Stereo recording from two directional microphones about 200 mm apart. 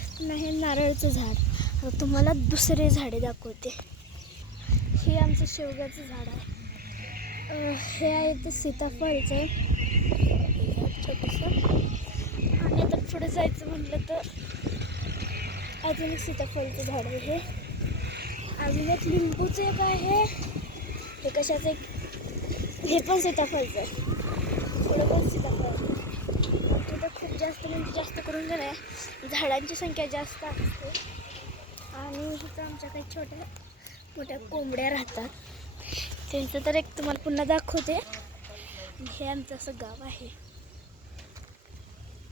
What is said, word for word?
नाही नारळाचं झाड. आता तुम्हाला दुसरे झाडे दाखवते. हे आमचं शेवग्याचं झाड आहे. हे आहे ते सीताफळचं आहे छोटंसं. आणि आता पुढे जायचं म्हटलं तर अजून एक सीताफळचं झाड आहे. हे अजून एक लिंबूचं एक आहे. हे कशाचं एक, हे पण सीताफळचं आहे. पुढं पण सीताफळ. तिथं खूप जास्त म्हणजे जास्त करून जण आहे झाडांची संख्या जास्त असते. आणि इथं आमच्या काही छोट्या मोठ्या कोंबड्या राहतात. त्यांचं तर एक तुम्हाला पुन्हा दाखवते. हे आमचं असं गाव आहे.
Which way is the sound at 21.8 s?
50° right (ahead or behind).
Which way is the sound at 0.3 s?
45° left (ahead or behind).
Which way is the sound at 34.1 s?
45° left (ahead or behind).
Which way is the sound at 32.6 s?
55° left (ahead or behind).